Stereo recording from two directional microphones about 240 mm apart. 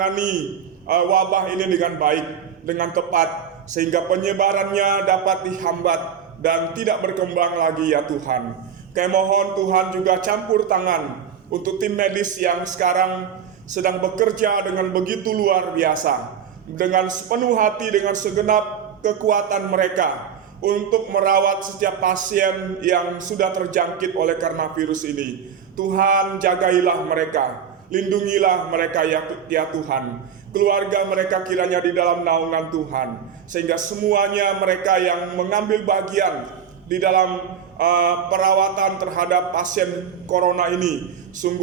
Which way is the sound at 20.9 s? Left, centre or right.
Right.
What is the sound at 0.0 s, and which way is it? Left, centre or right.
A man's voice, right.